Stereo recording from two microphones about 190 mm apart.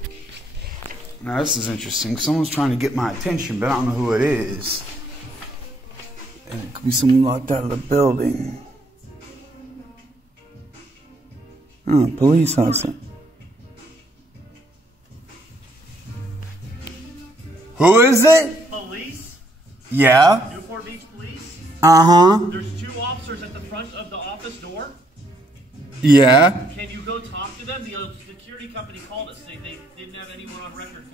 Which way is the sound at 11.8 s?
35° right (ahead or behind).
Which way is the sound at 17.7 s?
10° right (ahead or behind).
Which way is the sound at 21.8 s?
20° right (ahead or behind).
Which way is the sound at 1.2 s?
Centre (ahead or behind).